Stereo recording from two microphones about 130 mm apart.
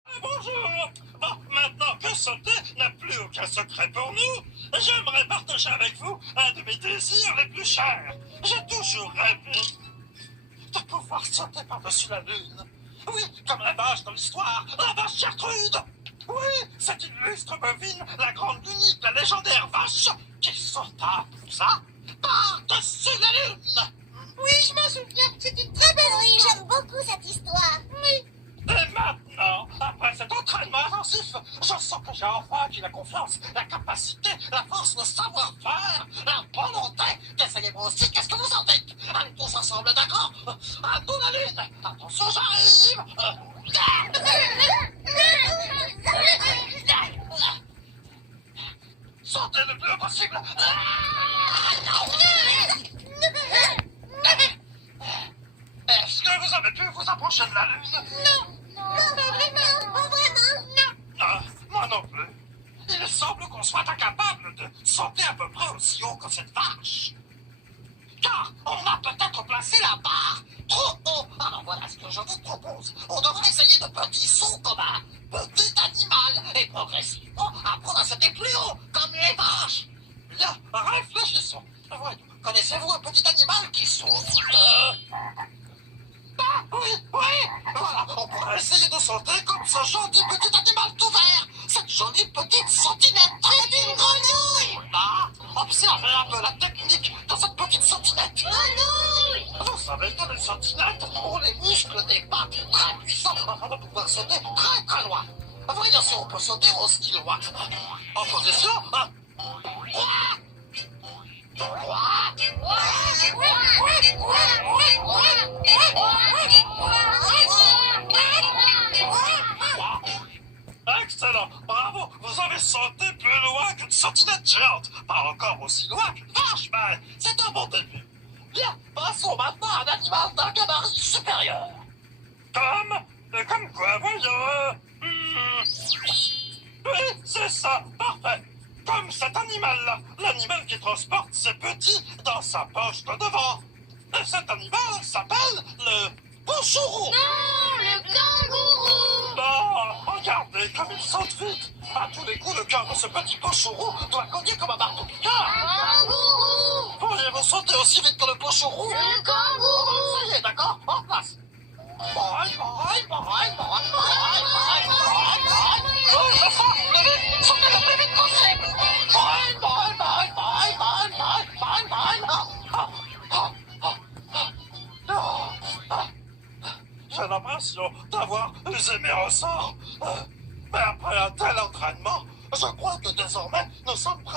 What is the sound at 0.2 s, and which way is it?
Speech, 45° right (ahead or behind).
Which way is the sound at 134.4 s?
35° right (ahead or behind).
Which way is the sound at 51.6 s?
45° right (ahead or behind).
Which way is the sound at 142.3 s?
55° right (ahead or behind).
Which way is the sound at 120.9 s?
50° right (ahead or behind).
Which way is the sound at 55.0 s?
50° right (ahead or behind).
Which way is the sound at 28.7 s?
50° right (ahead or behind).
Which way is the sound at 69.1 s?
50° right (ahead or behind).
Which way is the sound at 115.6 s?
90° right.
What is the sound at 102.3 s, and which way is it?
Telephone, 50° right (ahead or behind).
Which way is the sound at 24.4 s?
60° right (ahead or behind).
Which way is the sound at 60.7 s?
70° right (ahead or behind).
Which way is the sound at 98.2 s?
55° right (ahead or behind).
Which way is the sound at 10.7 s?
70° right (ahead or behind).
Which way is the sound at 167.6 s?
65° right (ahead or behind).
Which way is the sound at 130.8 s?
40° right (ahead or behind).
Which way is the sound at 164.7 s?
65° right (ahead or behind).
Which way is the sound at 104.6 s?
45° right (ahead or behind).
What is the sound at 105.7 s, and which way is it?
Telephone, 50° right (ahead or behind).